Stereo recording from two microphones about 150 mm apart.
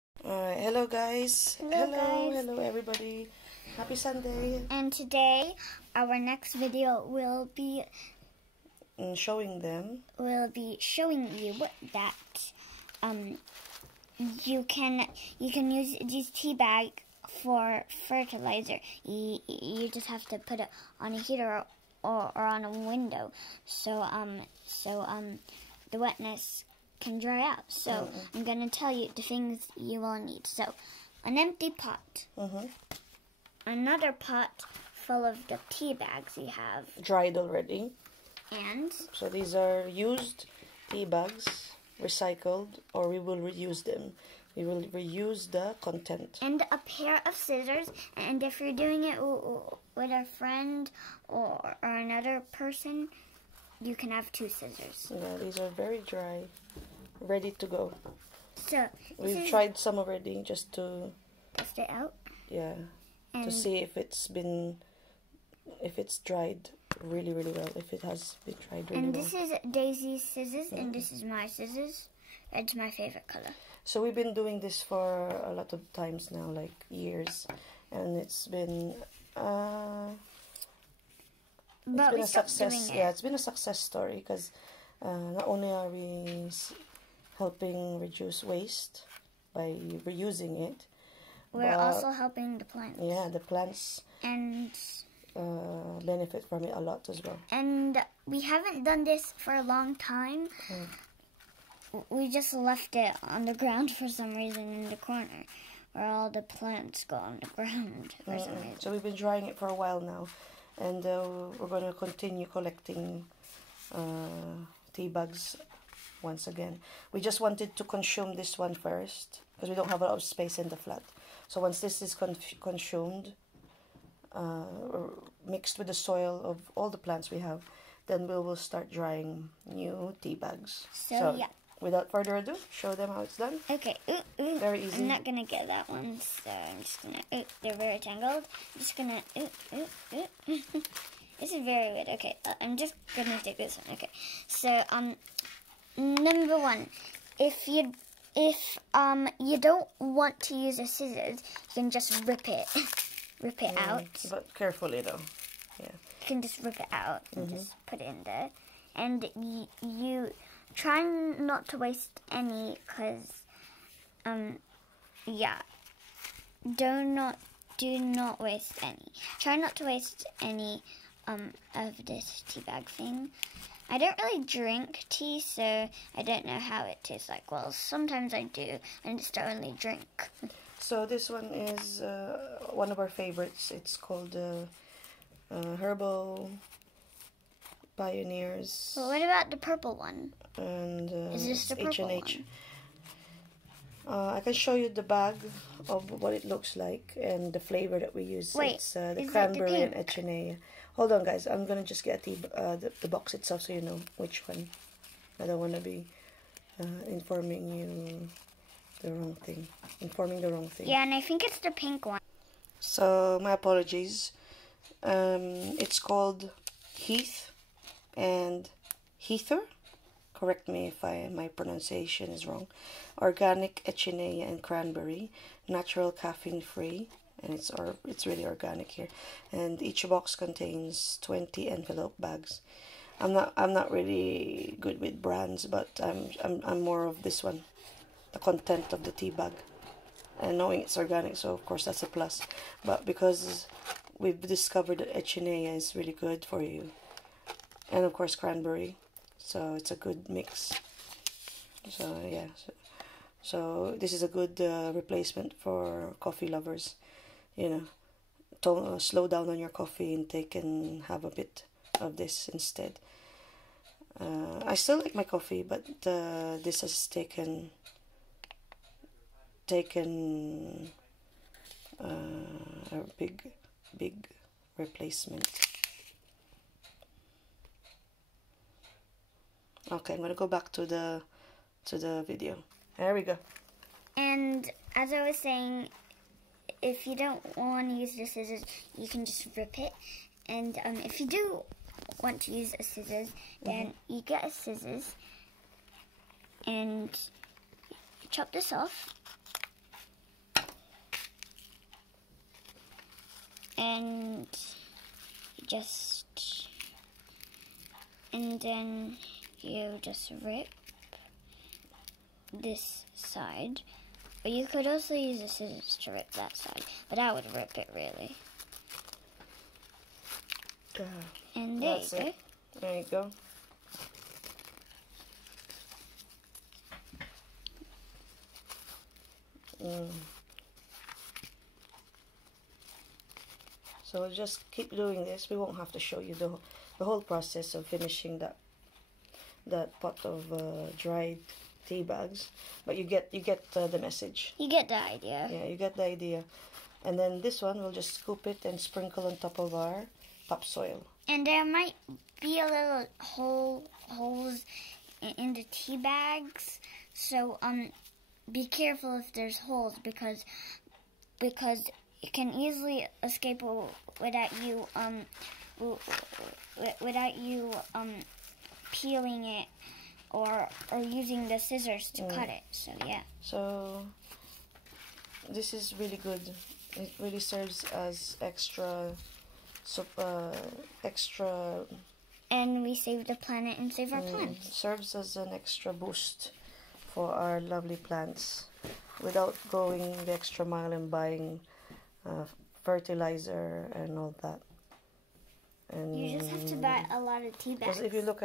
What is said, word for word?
Alright, hello guys. Hello, hello, guys. hello everybody. Happy Sunday. And today, our next video will be mm, showing them. Will be showing you that um you can you can use this tea bag for fertilizer. You you just have to put it on a heater or, or on a window, so um so um the wetness can dry up. So mm-hmm. I'm gonna tell you the things you will need. So an empty pot, mm-hmm. another pot full of the tea bags you have dried already, and so these are used tea bags, recycled, or we will reuse them. We will reuse the content. And a pair of scissors, and if you're doing it with a friend or, or another person, you can have two scissors. Yeah, these are very dry, ready to go. So we've tried some already just to test it out. Yeah, and to see if it's been, if it's dried really, really well. If it has been dried really well. And this well. is Daisy's scissors, mm-hmm. and this is my scissors. It's my favorite color. So we've been doing this for a lot of times now, like years, and it's been. Uh, It's but been a success. It. Yeah, it's been a success story because uh, not only are we helping reduce waste by reusing it, we're also helping the plants. Yeah, the plants and uh, benefit from it a lot as well. And we haven't done this for a long time. Mm. We just left it on the ground for some reason in the corner, where all the plants go on the ground for mm-hmm. some reason. So we've been drying it for a while now. And uh, we're going to continue collecting uh, tea bags once again. We just wanted to consume this one first because we don't have a lot of space in the flat. So once this is con consumed, uh, mixed with the soil of all the plants we have, then we will start drying new tea bags. So, so yeah. Without further ado, show them how it's done. Okay. Ooh, ooh. Very easy. I'm not going to get that one, so I'm just going to... They're very tangled. I'm just going to... Ooh, ooh, ooh. This is very weird. Okay, uh, I'm just going to take this one. Okay. So, um, number one, if you if um you don't want to use a scissors, you can just rip it. Rip it mm, out. But carefully, though. Yeah. You can just rip it out and mm-hmm. just put it in there. And y you... Try not to waste any, cause, um, yeah, do not, do not waste any. Try not to waste any, um, of this tea bag thing. I don't really drink tea, so I don't know how it tastes like. Well, sometimes I do, and it's the only drink. So this one is uh, one of our favorites. It's called uh, uh, Herbal Pioneers. Well, what about the purple one? And uh, is this the purple H and H. One? Uh, I can show you the bag of what it looks like and the flavor that we use. Wait, it's uh, the cranberry the and H and A. Hold on, guys. I'm gonna just get the uh, the, the box itself so you know which one. I don't want to be uh, informing you the wrong thing. Informing the wrong thing. Yeah, and I think it's the pink one. So, my apologies. Um, it's called Heath and Heather. Correct me if I, my pronunciation is wrong. Organic echinacea and cranberry. Natural caffeine free. And it's or it's really organic here. And each box contains twenty envelope bags. I'm not I'm not really good with brands, but I'm I'm I'm more of this one. The content of the tea bag. And knowing it's organic, so of course that's a plus. But because we've discovered that echinacea is really good for you. And of course cranberry. So it's a good mix. So yeah. So, so this is a good uh, replacement for coffee lovers. You know, don't uh, slow down on your coffee intake and have a bit of this instead. Uh, I still like my coffee, but uh, this has taken taken uh, a big, big replacement. Okay, I'm gonna go back to the to the video. There we go. And as I was saying, if you don't want to use the scissors, you can just rip it. And um, if you do want to use a scissors, then mm-hmm. you get a scissors and chop this off. And just, and then you just rip this side. But you could also use the scissors to rip that side, but that would rip it really. Uh, and there you go. It. There you go. Mm. So we'll just keep doing this. We won't have to show you the the whole process of finishing that that pot of uh, dried tea bags, but you get you get uh, the message. You get the idea. Yeah, you get the idea. And then this one, we'll just scoop it and sprinkle on top of our topsoil. And there might be a little hole holes in, in the tea bags, so um, be careful if there's holes because because it can easily escape without you um without you um peeling it or or using the scissors to mm. cut it. So yeah. So this is really good. It really serves as extra, so uh, extra. And we save the planet and save our mm, plants. Serves as an extra boost for our lovely plants, without going the extra mile and buying uh, fertilizer and all that. And you just have to buy a lot of tea bags. Because if you look at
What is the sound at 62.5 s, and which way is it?
Speech, 30° left (ahead or behind).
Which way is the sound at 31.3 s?
50° right (ahead or behind).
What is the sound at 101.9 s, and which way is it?
Speech, 75° right (ahead or behind).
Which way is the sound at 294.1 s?
30° right (ahead or behind).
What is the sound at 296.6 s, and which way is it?
Speech, 40° right (ahead or behind).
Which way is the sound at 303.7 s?
40° right (ahead or behind).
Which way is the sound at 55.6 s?
30° left (ahead or behind).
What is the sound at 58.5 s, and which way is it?
Speech, 60° right (ahead or behind).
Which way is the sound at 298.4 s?
45° right (ahead or behind).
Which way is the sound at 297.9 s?
45° right (ahead or behind).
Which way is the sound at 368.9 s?
65° right (ahead or behind).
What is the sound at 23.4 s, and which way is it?
Speech, 35° right (ahead or behind).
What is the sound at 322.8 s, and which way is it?
Speech, 5° left (ahead or behind).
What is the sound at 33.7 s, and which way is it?
Speech, 50° right (ahead or behind).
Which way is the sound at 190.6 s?
Centre (ahead or behind).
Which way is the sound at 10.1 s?
55° right (ahead or behind).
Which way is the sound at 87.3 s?
25° left (ahead or behind).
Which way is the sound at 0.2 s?
20° left (ahead or behind).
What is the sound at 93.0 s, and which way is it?
Speech, 30° left (ahead or behind).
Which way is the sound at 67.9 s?
30° left (ahead or behind).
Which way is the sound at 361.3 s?
60° right (ahead or behind).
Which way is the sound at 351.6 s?
90° right.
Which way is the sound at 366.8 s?
50° right (ahead or behind).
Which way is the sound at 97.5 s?
80° right.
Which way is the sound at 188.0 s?
5° left (ahead or behind).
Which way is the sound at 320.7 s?
10° left (ahead or behind).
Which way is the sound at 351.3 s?
90° right.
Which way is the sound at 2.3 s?
25° left (ahead or behind).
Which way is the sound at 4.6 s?
30° right (ahead or behind).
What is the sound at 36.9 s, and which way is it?
A woman's voice, 30° left (ahead or behind).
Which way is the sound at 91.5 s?
70° right (ahead or behind).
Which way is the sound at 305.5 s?
40° right (ahead or behind).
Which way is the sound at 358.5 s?
90° right.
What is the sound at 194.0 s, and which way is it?
Speech, centre (ahead or behind).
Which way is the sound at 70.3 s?
60° right (ahead or behind).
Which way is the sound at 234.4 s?
Centre (ahead or behind).